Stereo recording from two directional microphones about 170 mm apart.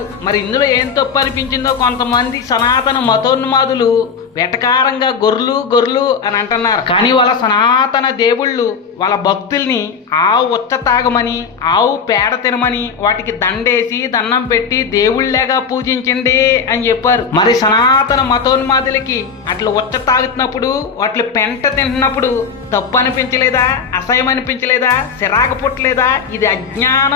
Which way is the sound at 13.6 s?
15° left (ahead or behind).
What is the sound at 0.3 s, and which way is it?
A man's voice, 20° left (ahead or behind).